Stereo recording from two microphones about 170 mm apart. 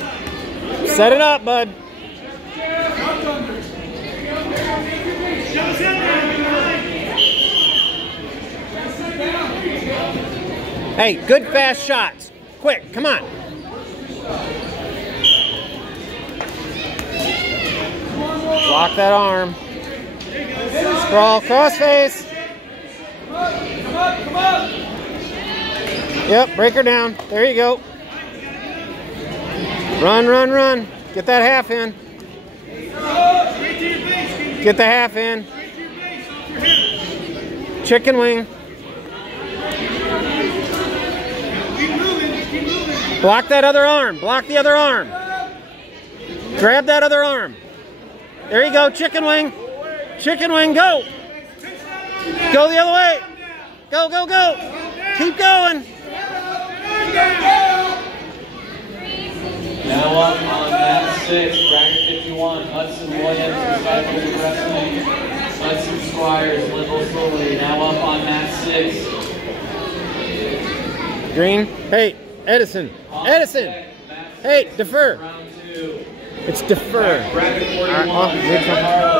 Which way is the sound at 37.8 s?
10° left (ahead or behind).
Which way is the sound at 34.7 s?
15° left (ahead or behind).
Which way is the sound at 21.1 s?
15° left (ahead or behind).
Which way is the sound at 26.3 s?
20° left (ahead or behind).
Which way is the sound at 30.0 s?
10° left (ahead or behind).